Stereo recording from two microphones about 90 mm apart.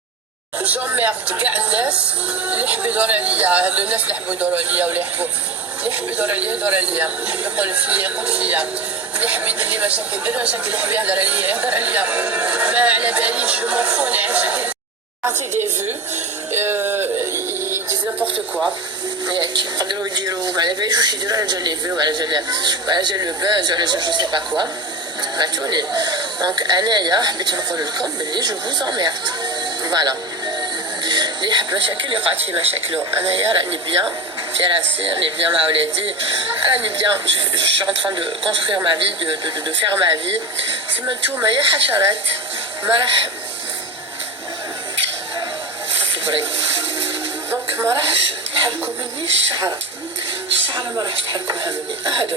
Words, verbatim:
جمعت كاع الناس اللي يحبوا يدوروا عليا، هادو الناس اللي يحبوا يدوروا عليا ولا يحبوا اللي يحب يدور عليا يدور عليا، اللي يحب يقول فيا يقول فيا، اللي يحب يدير لي مشاكل يدير مشاكل، اللي يحب يهضر عليا يهضر عليا، ما على باليش جو مون فو نعيش عطي دي فيو يدير نيمبورط كوا، يقدروا يديروا ما على باليش واش يديروا على جال لي فيو وعلى جال وعلى جال لو باز وعلى جال جو سي با كوا، فهمتوني؟ دونك انايا حبيت نقول لكم بلي جو فوز اميرد، فوالا اللي يحب مشاكل يقعد في مشاكلو، انايا راني بيان في راسي، راني بيان مع ولادي، راني بيان، جو سوي ان تران دو كونستروير ما في، دو دو دو فير ما في، سما نتوما يا حشرات ما راح صبري، دونك ما راحش تحركوا مني الشعره، الشعره ما راحش تحركوها مني، هادو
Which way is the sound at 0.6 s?
15° right (ahead or behind).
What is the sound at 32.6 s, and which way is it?
Speech, 90° right.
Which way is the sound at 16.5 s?
25° right (ahead or behind).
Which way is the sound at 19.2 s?
60° right (ahead or behind).